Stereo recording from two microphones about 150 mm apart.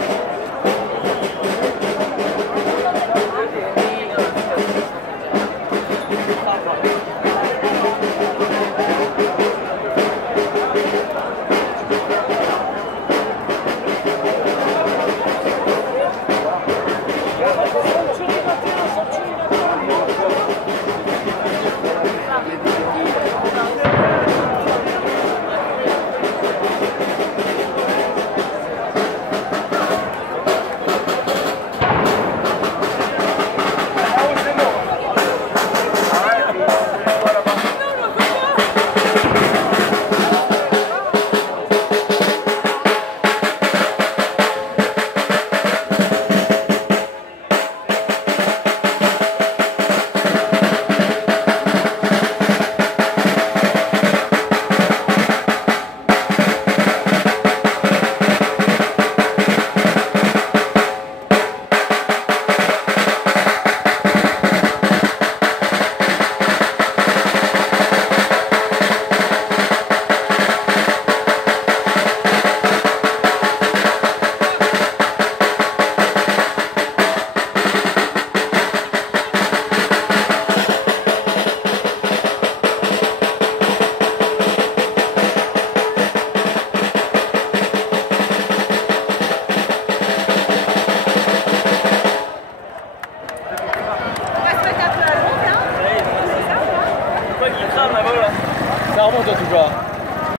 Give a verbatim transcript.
Ça remonte tout bas.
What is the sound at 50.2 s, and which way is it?
Drum, 5° right (ahead or behind).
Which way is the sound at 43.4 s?
5° right (ahead or behind).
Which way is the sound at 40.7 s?
30° left (ahead or behind).